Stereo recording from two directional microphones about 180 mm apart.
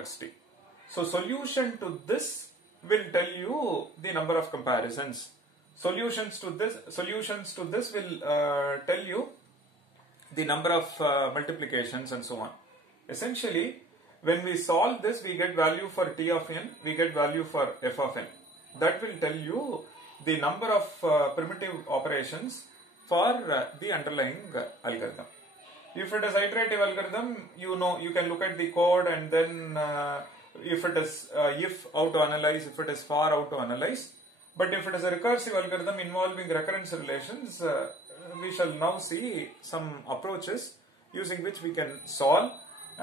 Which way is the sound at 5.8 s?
10° left (ahead or behind).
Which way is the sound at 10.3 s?
20° left (ahead or behind).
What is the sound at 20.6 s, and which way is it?
A man's voice, 15° left (ahead or behind).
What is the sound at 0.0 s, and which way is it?
A man's voice, 20° left (ahead or behind).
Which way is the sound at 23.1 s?
20° left (ahead or behind).